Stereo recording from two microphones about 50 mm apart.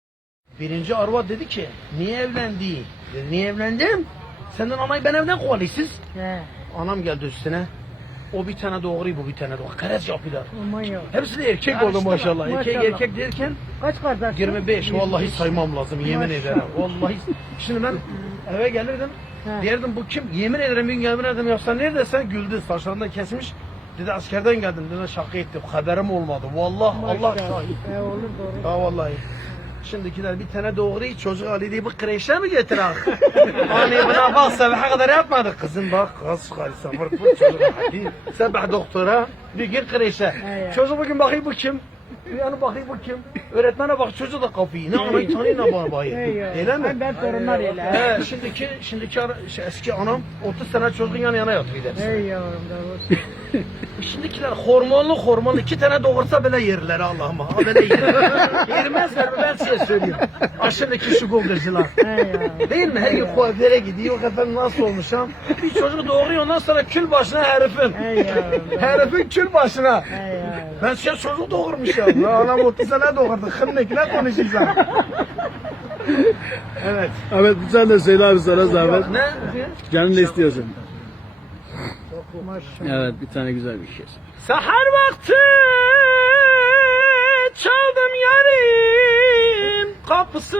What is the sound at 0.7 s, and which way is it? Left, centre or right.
A man's voice, left.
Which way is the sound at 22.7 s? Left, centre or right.
Centre.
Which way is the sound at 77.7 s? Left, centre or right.
Left.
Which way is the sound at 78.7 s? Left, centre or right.
Left.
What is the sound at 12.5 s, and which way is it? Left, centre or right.
A man's voice, left.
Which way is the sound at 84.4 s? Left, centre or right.
Left.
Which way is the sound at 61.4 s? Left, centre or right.
Left.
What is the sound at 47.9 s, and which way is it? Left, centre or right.
A man's voice, left.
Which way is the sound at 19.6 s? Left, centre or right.
Left.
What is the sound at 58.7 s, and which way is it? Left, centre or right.
A man's voice, left.